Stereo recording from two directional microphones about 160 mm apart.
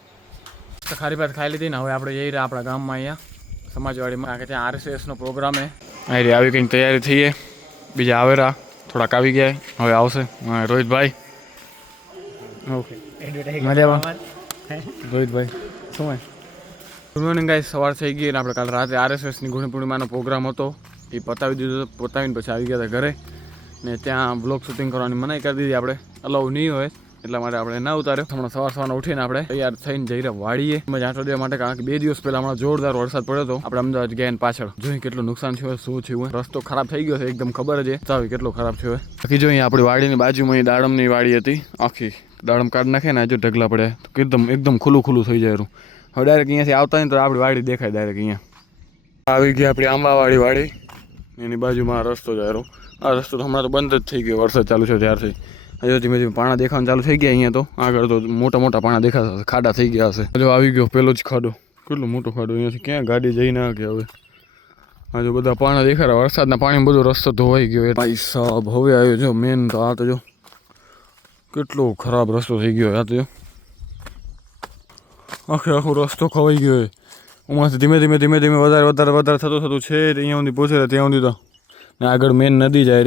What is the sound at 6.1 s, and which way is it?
Speech, centre (ahead or behind).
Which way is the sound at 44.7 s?
25° left (ahead or behind).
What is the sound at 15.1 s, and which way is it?
Speech, 35° left (ahead or behind).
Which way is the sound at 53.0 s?
Centre (ahead or behind).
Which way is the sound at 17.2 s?
5° right (ahead or behind).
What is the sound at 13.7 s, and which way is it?
Speech, 25° left (ahead or behind).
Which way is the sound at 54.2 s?
45° left (ahead or behind).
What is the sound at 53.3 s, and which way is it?
Speech, 25° left (ahead or behind).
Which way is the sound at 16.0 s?
10° left (ahead or behind).